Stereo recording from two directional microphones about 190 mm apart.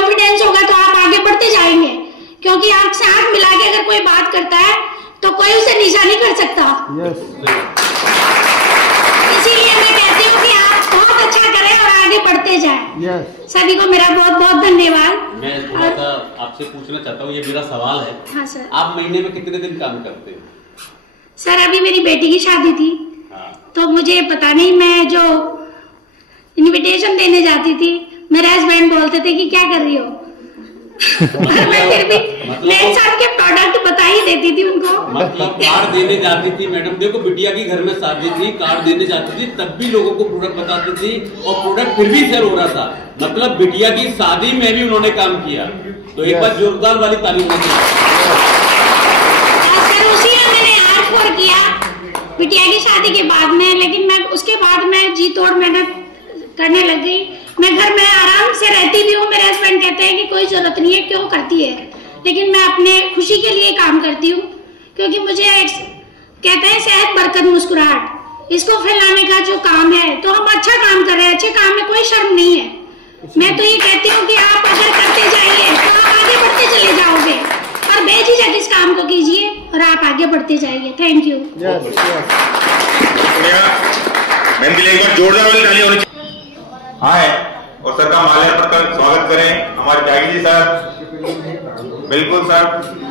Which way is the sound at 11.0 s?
40° left (ahead or behind).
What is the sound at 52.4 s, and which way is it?
A woman's voice, 45° left (ahead or behind).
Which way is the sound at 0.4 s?
45° left (ahead or behind).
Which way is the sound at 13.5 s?
45° left (ahead or behind).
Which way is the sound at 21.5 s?
45° left (ahead or behind).